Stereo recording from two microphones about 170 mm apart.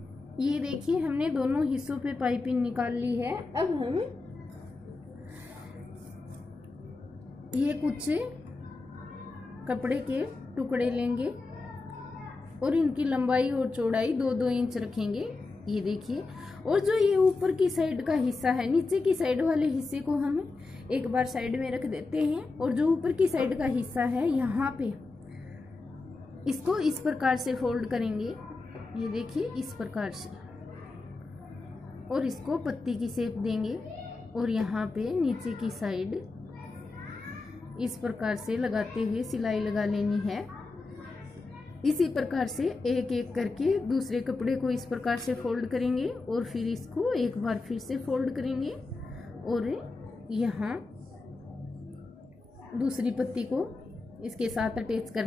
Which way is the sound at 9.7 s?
10° right (ahead or behind).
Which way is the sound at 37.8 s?
Centre (ahead or behind).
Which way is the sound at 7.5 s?
5° right (ahead or behind).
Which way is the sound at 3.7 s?
30° right (ahead or behind).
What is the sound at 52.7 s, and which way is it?
A woman's voice, 5° right (ahead or behind).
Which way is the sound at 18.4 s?
5° right (ahead or behind).